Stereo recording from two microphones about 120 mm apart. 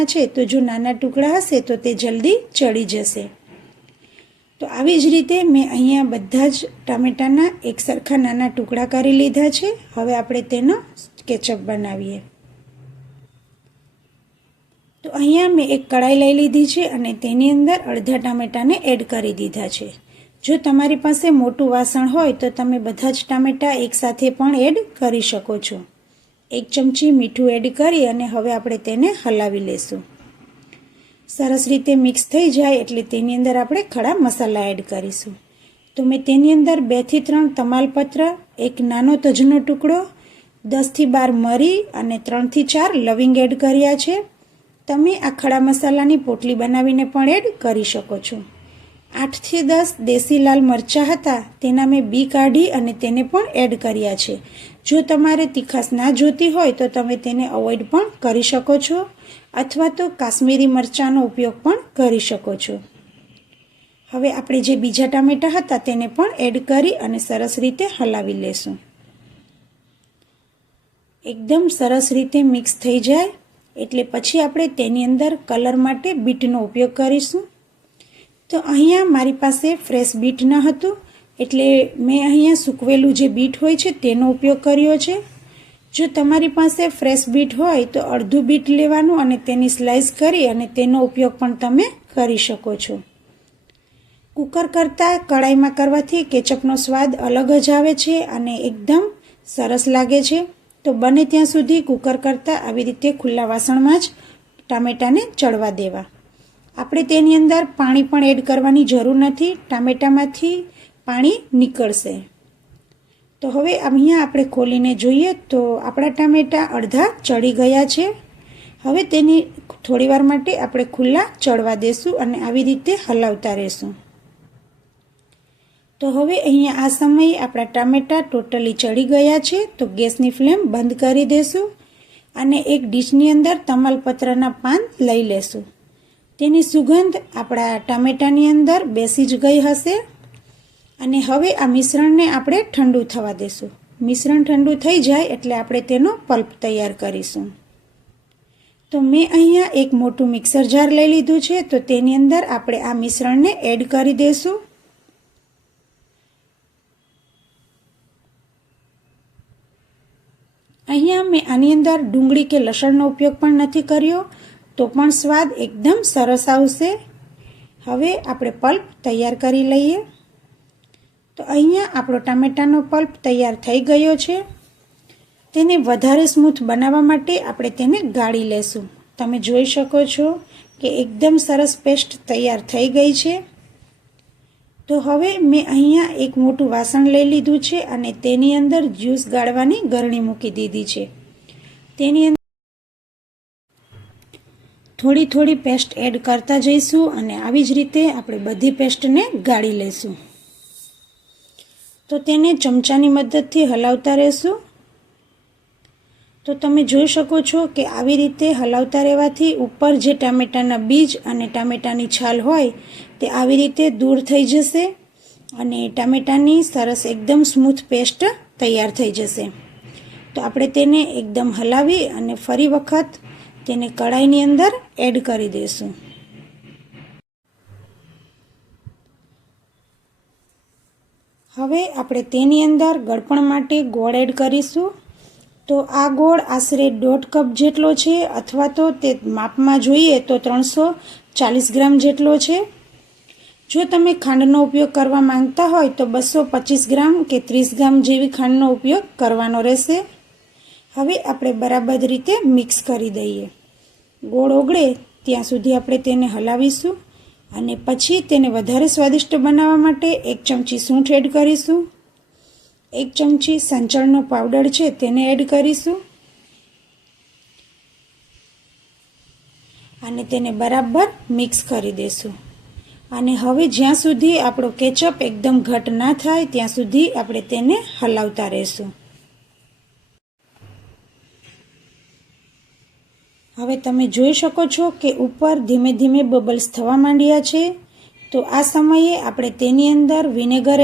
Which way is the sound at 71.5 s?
40° right (ahead or behind).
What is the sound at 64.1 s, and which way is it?
A woman's voice, 40° right (ahead or behind).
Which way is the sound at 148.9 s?
40° right (ahead or behind).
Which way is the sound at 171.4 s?
40° right (ahead or behind).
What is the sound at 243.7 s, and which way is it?
A woman's voice, 40° right (ahead or behind).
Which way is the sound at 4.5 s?
40° right (ahead or behind).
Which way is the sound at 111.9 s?
40° right (ahead or behind).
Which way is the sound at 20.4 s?
35° right (ahead or behind).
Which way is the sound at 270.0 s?
45° right (ahead or behind).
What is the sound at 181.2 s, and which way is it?
Speech, 45° right (ahead or behind).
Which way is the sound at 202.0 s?
40° right (ahead or behind).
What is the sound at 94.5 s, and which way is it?
A woman's voice, 40° right (ahead or behind).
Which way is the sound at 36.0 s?
40° right (ahead or behind).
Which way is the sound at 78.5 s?
40° right (ahead or behind).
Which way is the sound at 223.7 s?
40° right (ahead or behind).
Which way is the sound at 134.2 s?
40° right (ahead or behind).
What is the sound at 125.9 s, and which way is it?
Speech, 35° right (ahead or behind).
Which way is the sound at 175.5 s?
40° right (ahead or behind).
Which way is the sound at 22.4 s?
40° right (ahead or behind).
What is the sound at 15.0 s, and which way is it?
A woman's voice, 40° right (ahead or behind).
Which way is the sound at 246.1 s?
35° right (ahead or behind).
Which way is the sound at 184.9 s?
40° right (ahead or behind).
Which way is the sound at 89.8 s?
50° right (ahead or behind).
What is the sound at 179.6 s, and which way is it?
Speech, 45° right (ahead or behind).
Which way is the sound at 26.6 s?
45° right (ahead or behind).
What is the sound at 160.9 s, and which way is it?
A woman's voice, 40° right (ahead or behind).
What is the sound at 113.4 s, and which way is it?
Speech, 40° right (ahead or behind).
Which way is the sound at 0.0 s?
40° right (ahead or behind).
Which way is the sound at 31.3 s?
45° right (ahead or behind).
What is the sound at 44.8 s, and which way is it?
A woman's voice, 40° right (ahead or behind).